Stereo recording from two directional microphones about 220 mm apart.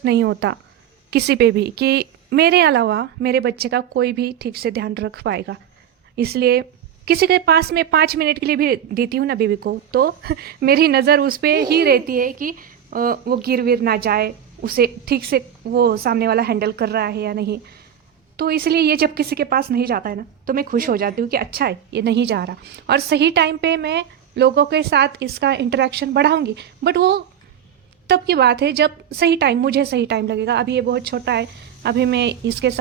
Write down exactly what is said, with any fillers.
नहीं होता किसी पे भी कि मेरे अलावा मेरे बच्चे का कोई भी ठीक से ध्यान रख पाएगा। इसलिए किसी के पास में पाँच मिनट के लिए भी देती हूँ ना बेबी को, तो मेरी नज़र उस पर ही रहती है कि वो गिर विर ना जाए, उसे ठीक से वो सामने वाला हैंडल कर रहा है या नहीं। तो इसलिए ये जब किसी के पास नहीं जाता है ना तो मैं खुश हो जाती हूँ कि अच्छा है ये नहीं जा रहा, और सही टाइम पे मैं लोगों के साथ इसका इंटरेक्शन बढ़ाऊँगी। बट वो तब की बात है जब सही टाइम, मुझे सही टाइम लगेगा। अभी ये बहुत छोटा है, अभी मैं इसके साथ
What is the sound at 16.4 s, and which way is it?
A woman's voice, 45° right (ahead or behind).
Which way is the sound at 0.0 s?
50° right (ahead or behind).